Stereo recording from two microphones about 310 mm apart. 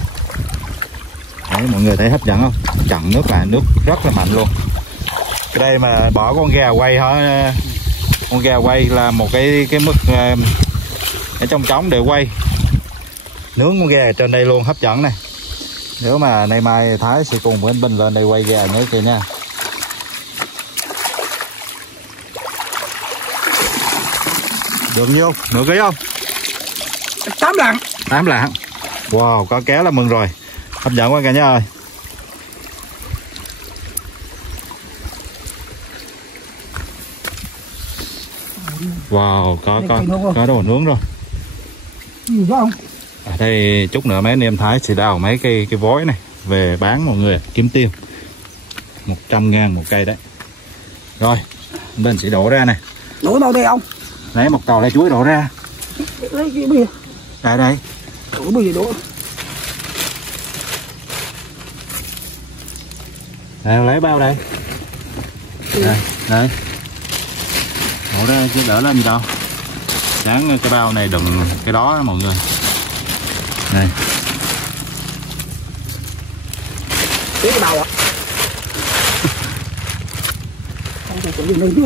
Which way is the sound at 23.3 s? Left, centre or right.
Centre.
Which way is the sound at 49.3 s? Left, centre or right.
Left.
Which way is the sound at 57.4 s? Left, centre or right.
Centre.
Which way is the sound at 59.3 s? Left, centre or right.
Centre.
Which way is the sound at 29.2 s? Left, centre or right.
Centre.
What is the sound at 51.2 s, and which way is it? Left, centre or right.
Speech, centre.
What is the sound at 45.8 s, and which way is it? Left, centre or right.
Speech, centre.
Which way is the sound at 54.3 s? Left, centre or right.
Centre.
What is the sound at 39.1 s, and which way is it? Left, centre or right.
Speech, centre.